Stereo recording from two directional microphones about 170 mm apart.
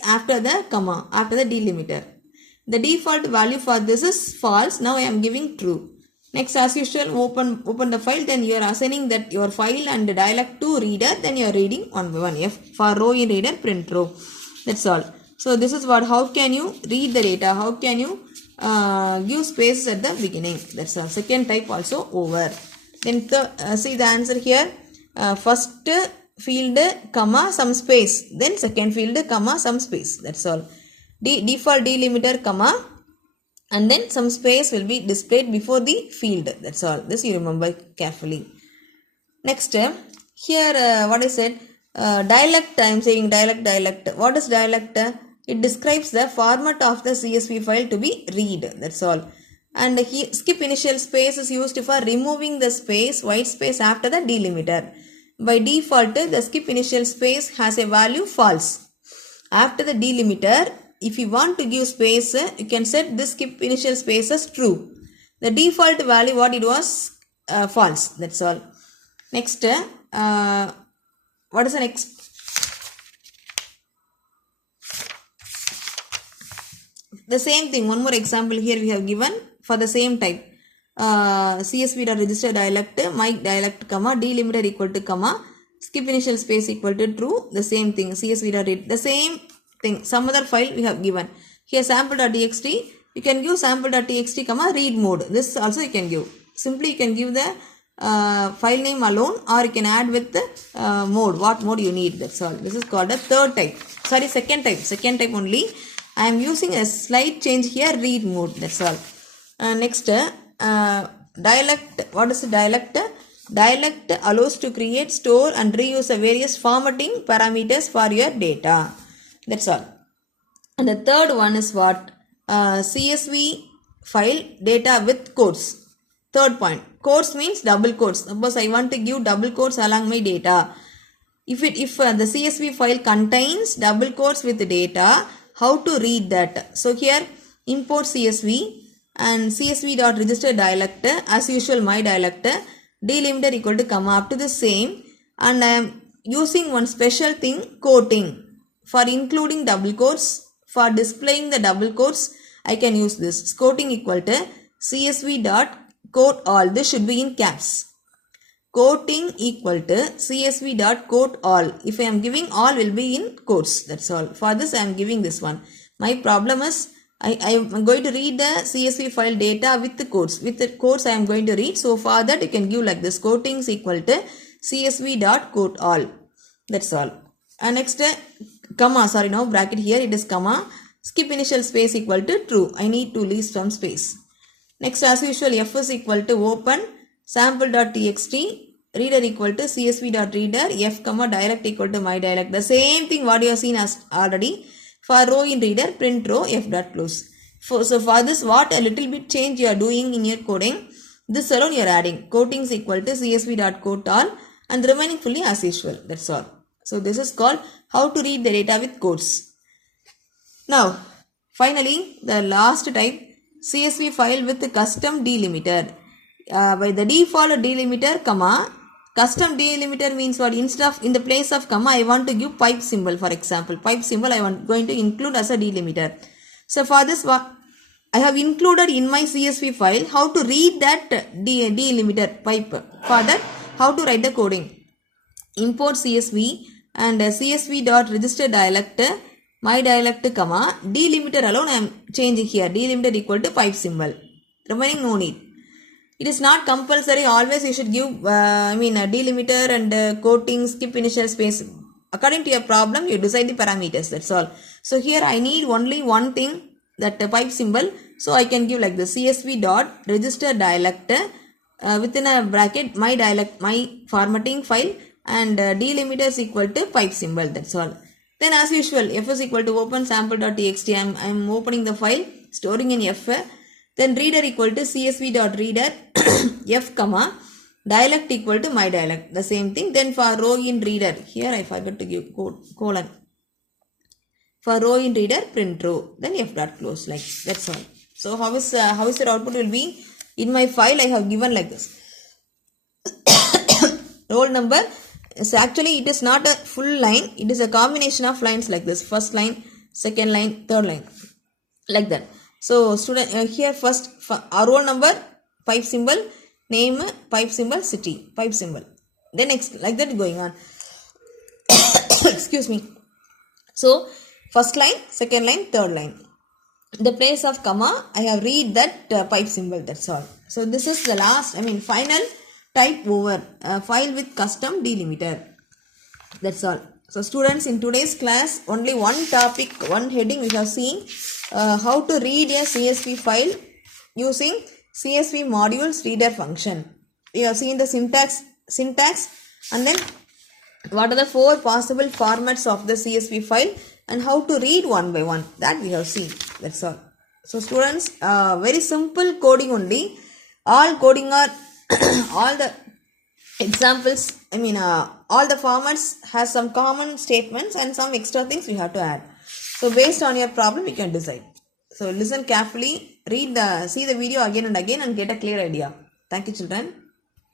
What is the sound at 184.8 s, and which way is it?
Speech, 30° left (ahead or behind).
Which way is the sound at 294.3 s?
25° left (ahead or behind).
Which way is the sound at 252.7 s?
25° left (ahead or behind).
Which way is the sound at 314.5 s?
20° left (ahead or behind).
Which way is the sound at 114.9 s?
25° left (ahead or behind).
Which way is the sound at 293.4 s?
Centre (ahead or behind).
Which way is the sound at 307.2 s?
25° left (ahead or behind).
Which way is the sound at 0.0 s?
30° left (ahead or behind).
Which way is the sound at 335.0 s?
25° left (ahead or behind).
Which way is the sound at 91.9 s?
25° left (ahead or behind).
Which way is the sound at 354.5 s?
25° left (ahead or behind).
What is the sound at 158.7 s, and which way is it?
A woman's voice, 25° left (ahead or behind).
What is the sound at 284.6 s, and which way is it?
A woman's voice, 30° left (ahead or behind).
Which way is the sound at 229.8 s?
30° left (ahead or behind).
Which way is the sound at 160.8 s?
25° left (ahead or behind).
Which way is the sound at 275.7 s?
35° left (ahead or behind).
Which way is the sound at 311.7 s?
30° left (ahead or behind).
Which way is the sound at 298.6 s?
25° left (ahead or behind).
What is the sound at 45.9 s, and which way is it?
A woman's voice, 25° left (ahead or behind).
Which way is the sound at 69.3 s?
25° left (ahead or behind).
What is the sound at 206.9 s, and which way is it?
A woman's voice, 25° left (ahead or behind).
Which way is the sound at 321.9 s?
25° left (ahead or behind).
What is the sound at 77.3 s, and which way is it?
A woman's voice, 30° left (ahead or behind).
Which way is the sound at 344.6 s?
25° left (ahead or behind).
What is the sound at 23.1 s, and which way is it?
A woman's voice, 30° left (ahead or behind).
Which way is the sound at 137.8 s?
25° left (ahead or behind).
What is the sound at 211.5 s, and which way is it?
A woman's voice, 25° left (ahead or behind).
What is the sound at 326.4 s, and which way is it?
Speech, 25° left (ahead or behind).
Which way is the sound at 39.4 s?
30° left (ahead or behind).